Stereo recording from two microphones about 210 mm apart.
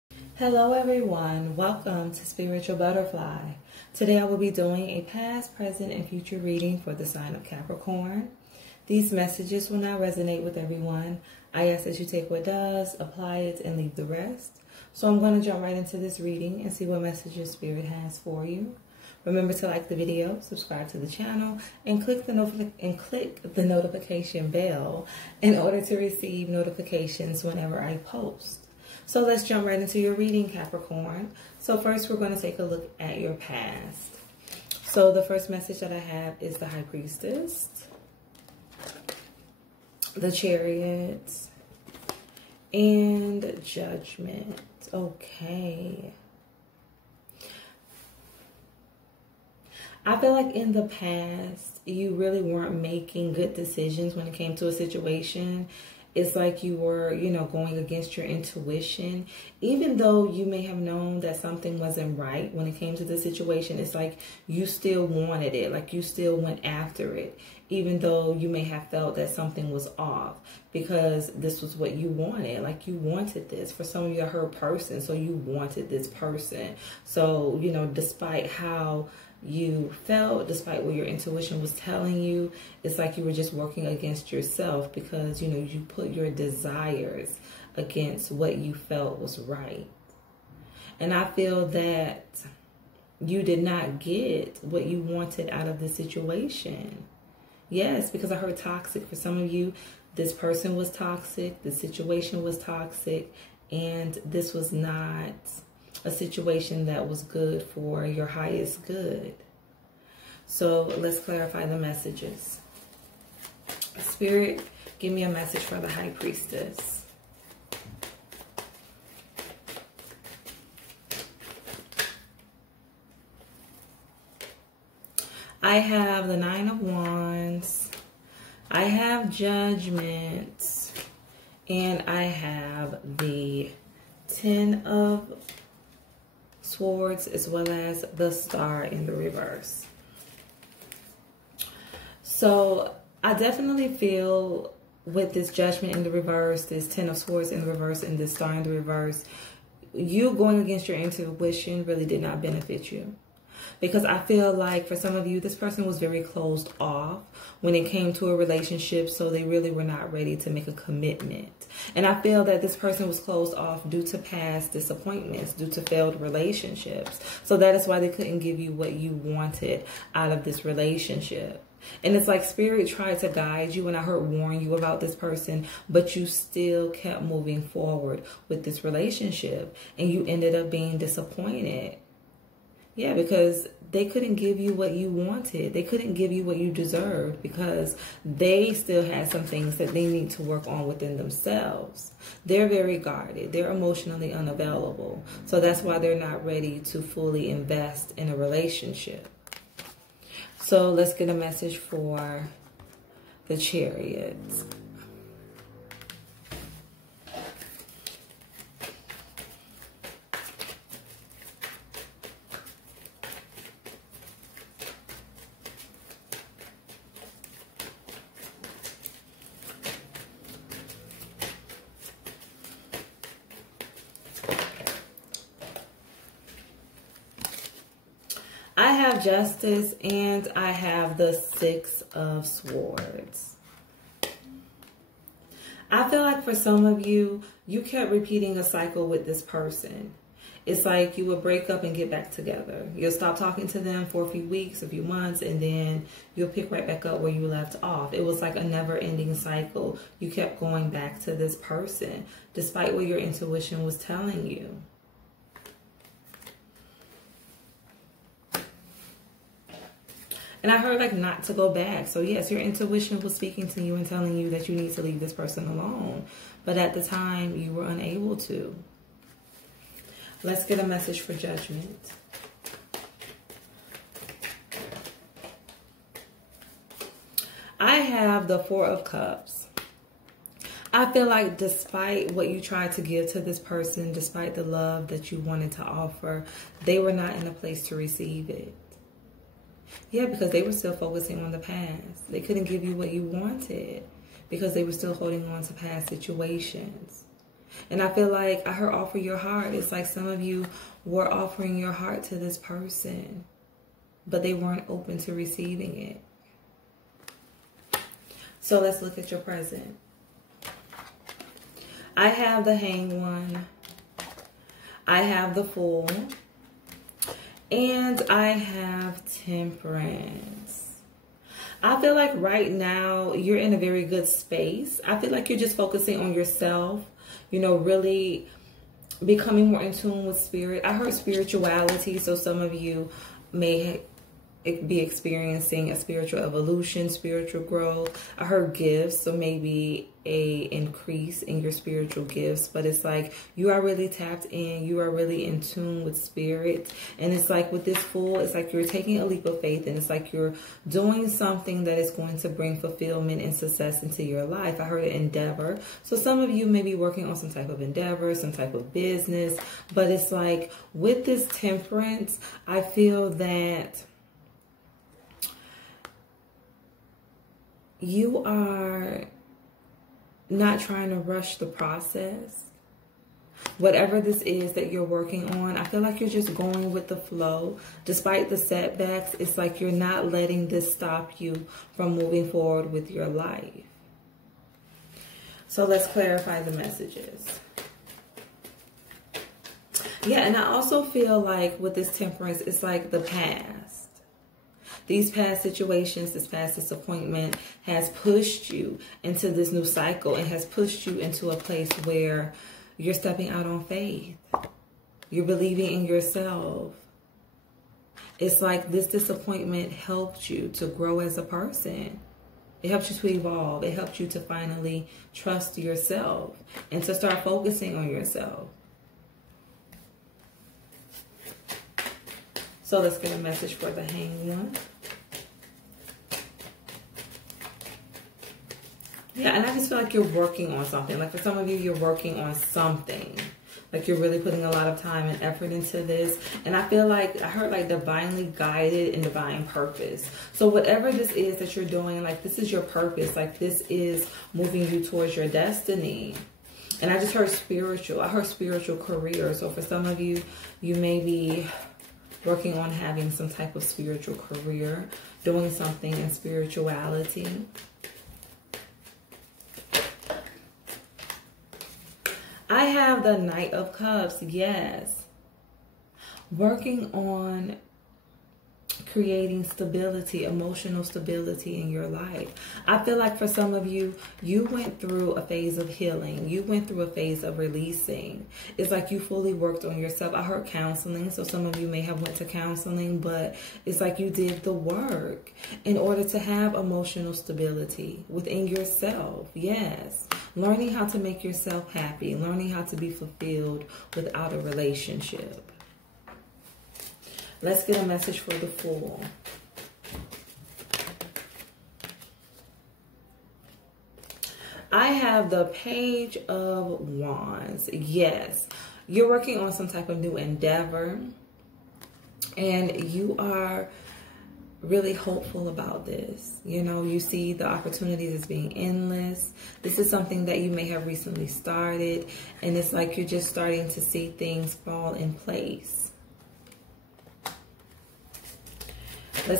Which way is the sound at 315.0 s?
45° right (ahead or behind).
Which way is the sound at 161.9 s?
40° right (ahead or behind).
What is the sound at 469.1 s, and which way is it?
Speech, 40° right (ahead or behind).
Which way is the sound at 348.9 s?
45° right (ahead or behind).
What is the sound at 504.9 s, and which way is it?
Speech, 45° right (ahead or behind).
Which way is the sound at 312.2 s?
45° right (ahead or behind).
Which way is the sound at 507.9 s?
40° right (ahead or behind).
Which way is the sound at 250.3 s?
40° right (ahead or behind).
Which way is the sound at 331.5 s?
45° right (ahead or behind).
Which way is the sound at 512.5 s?
45° right (ahead or behind).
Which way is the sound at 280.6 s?
45° right (ahead or behind).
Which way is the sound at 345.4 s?
45° right (ahead or behind).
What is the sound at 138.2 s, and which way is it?
Speech, 45° right (ahead or behind).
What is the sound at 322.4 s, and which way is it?
Speech, 45° right (ahead or behind).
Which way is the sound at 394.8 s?
45° right (ahead or behind).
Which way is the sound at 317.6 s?
45° right (ahead or behind).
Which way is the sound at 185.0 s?
40° right (ahead or behind).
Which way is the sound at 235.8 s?
40° right (ahead or behind).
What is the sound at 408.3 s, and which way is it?
Speech, 45° right (ahead or behind).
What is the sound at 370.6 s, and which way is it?
Speech, 40° right (ahead or behind).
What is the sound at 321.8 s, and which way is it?
Speech, 40° right (ahead or behind).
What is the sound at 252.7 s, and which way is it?
Speech, 40° right (ahead or behind).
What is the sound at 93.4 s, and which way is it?
Speech, 40° right (ahead or behind).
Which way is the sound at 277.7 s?
45° right (ahead or behind).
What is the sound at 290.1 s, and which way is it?
Speech, 45° right (ahead or behind).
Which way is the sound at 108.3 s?
45° right (ahead or behind).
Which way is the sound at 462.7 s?
45° right (ahead or behind).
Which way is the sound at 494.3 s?
45° right (ahead or behind).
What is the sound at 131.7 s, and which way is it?
Speech, 45° right (ahead or behind).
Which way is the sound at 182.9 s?
45° right (ahead or behind).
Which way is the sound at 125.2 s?
45° right (ahead or behind).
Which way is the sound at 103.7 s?
45° right (ahead or behind).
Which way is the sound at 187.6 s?
45° right (ahead or behind).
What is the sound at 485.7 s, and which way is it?
Speech, 45° right (ahead or behind).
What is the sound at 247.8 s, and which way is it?
Speech, 40° right (ahead or behind).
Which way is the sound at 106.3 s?
40° right (ahead or behind).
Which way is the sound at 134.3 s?
45° right (ahead or behind).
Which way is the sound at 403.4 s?
45° right (ahead or behind).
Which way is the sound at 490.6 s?
40° right (ahead or behind).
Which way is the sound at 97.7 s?
45° right (ahead or behind).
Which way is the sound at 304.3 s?
45° right (ahead or behind).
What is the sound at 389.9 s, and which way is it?
Speech, 40° right (ahead or behind).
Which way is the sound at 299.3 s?
45° right (ahead or behind).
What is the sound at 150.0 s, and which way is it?
Speech, 40° right (ahead or behind).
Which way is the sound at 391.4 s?
45° right (ahead or behind).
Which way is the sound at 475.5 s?
40° right (ahead or behind).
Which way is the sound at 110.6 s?
45° right (ahead or behind).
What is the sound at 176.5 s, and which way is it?
Speech, 40° right (ahead or behind).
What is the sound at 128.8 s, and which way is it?
Speech, 45° right (ahead or behind).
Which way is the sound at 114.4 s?
40° right (ahead or behind).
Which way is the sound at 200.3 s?
40° right (ahead or behind).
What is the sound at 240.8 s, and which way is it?
Speech, 40° right (ahead or behind).